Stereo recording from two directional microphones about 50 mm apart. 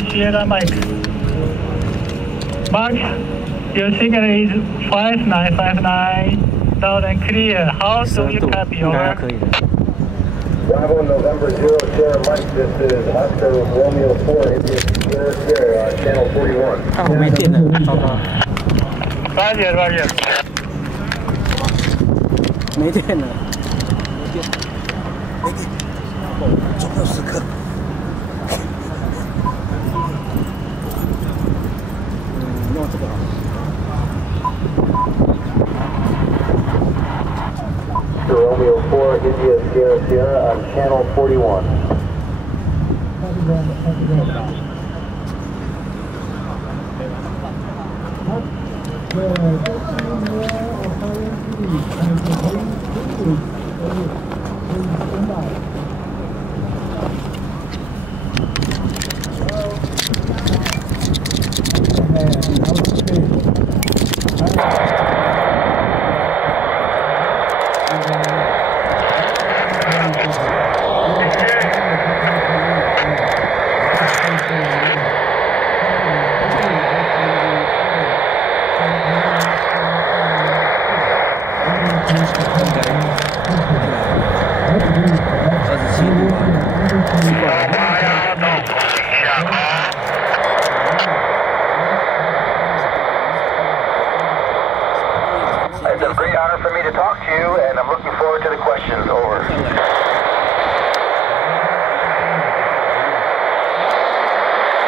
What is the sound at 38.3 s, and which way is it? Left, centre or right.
Vehicle, centre.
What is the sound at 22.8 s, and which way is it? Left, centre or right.
Speech, left.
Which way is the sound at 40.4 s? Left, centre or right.
Centre.